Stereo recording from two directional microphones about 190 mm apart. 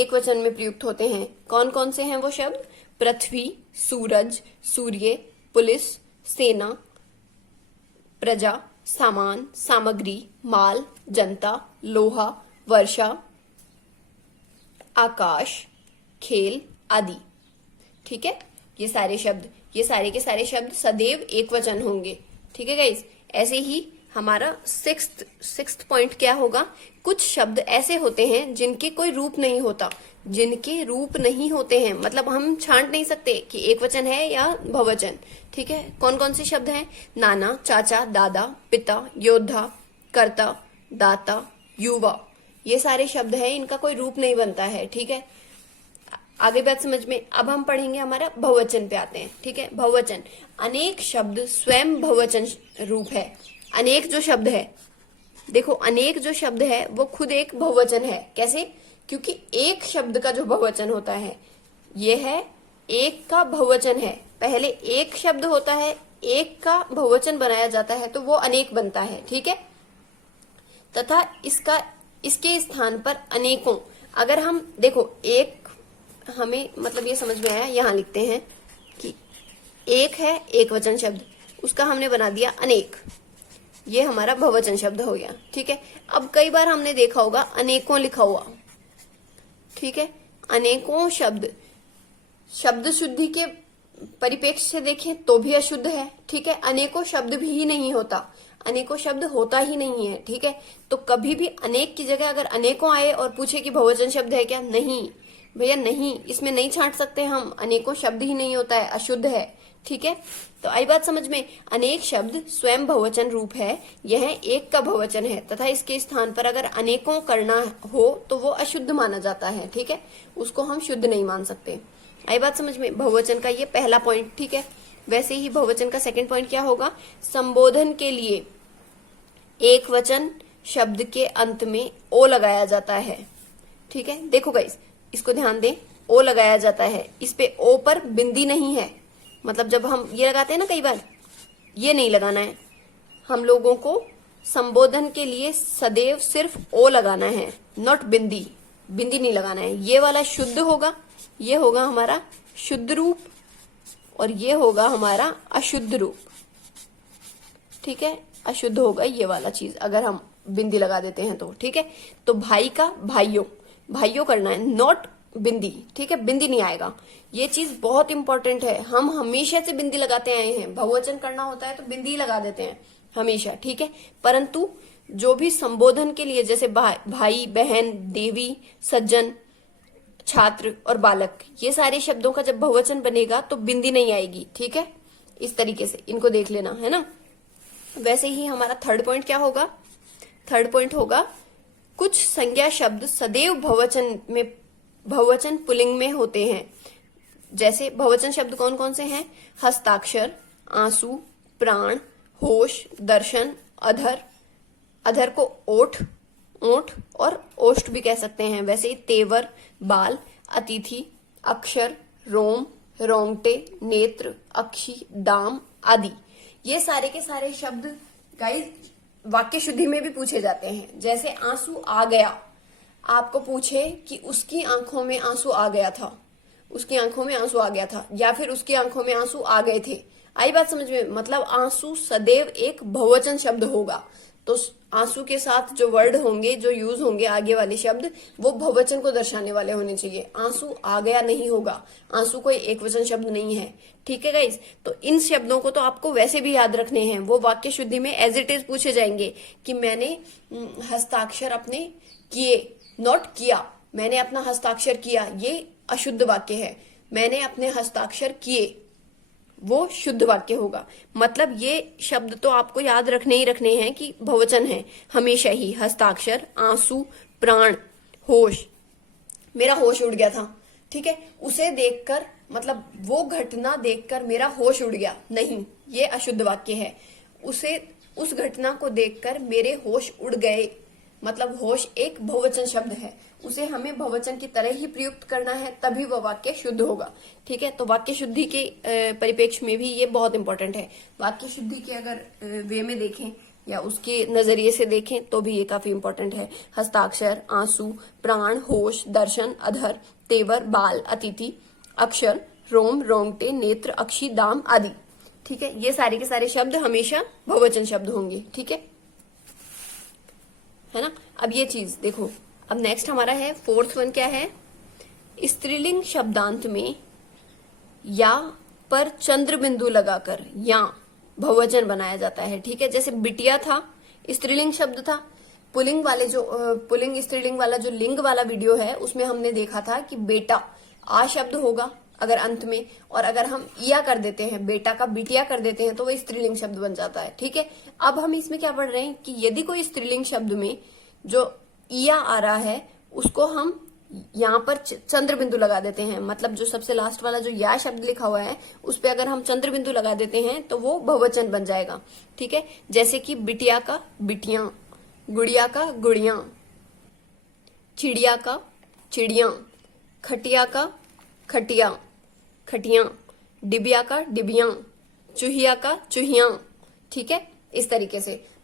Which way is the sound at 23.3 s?
40° left (ahead or behind).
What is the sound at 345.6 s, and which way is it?
A woman's voice, 20° left (ahead or behind).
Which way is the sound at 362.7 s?
30° left (ahead or behind).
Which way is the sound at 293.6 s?
20° left (ahead or behind).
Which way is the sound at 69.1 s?
25° left (ahead or behind).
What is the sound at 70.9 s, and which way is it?
A woman's voice, 25° left (ahead or behind).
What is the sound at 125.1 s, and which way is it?
A woman's voice, 40° left (ahead or behind).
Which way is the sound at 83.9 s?
35° left (ahead or behind).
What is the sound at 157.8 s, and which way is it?
A woman's voice, 30° left (ahead or behind).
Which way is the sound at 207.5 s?
35° left (ahead or behind).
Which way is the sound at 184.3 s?
25° left (ahead or behind).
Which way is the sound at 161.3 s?
30° left (ahead or behind).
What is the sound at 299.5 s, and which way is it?
A woman's voice, 25° left (ahead or behind).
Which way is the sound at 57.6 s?
25° left (ahead or behind).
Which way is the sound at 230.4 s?
25° left (ahead or behind).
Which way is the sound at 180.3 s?
35° left (ahead or behind).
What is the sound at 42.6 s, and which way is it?
A woman's voice, 35° left (ahead or behind).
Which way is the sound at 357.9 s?
25° left (ahead or behind).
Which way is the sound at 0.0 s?
25° left (ahead or behind).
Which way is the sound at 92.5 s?
20° left (ahead or behind).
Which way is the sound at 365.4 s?
30° left (ahead or behind).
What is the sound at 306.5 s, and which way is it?
A woman's voice, 35° left (ahead or behind).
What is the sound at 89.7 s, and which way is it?
A woman's voice, 40° left (ahead or behind).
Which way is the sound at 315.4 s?
30° left (ahead or behind).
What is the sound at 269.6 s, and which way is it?
A woman's voice, 30° left (ahead or behind).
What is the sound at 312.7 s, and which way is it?
A woman's voice, 35° left (ahead or behind).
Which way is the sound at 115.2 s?
30° left (ahead or behind).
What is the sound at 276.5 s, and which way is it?
A woman's voice, 35° left (ahead or behind).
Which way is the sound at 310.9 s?
30° left (ahead or behind).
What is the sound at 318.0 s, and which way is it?
A woman's voice, 25° left (ahead or behind).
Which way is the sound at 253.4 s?
35° left (ahead or behind).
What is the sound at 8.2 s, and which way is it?
A woman's voice, 35° left (ahead or behind).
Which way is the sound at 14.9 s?
30° left (ahead or behind).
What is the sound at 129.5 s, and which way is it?
A woman's voice, 30° left (ahead or behind).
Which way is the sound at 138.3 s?
25° left (ahead or behind).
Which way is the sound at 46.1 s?
35° left (ahead or behind).